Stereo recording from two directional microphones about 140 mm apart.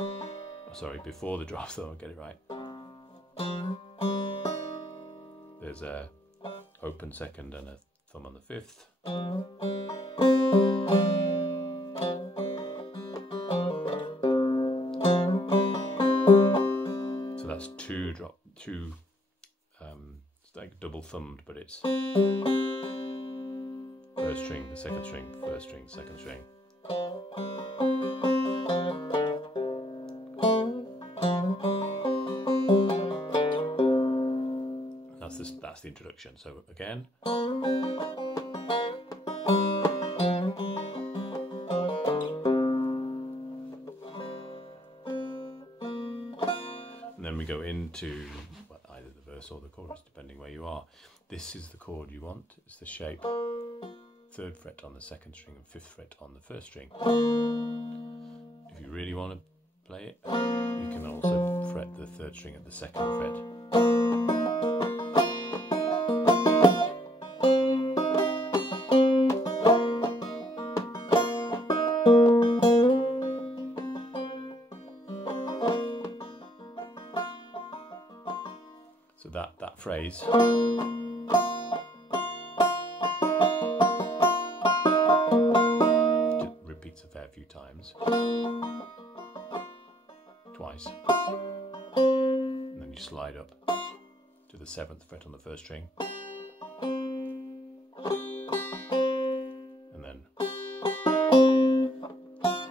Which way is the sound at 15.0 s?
40° left (ahead or behind).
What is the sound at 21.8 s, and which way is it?
Music, 40° left (ahead or behind).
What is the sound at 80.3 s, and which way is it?
Music, 35° left (ahead or behind).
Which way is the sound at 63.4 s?
35° left (ahead or behind).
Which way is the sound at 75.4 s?
30° left (ahead or behind).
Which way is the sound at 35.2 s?
5° left (ahead or behind).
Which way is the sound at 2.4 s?
35° left (ahead or behind).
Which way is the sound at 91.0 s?
35° left (ahead or behind).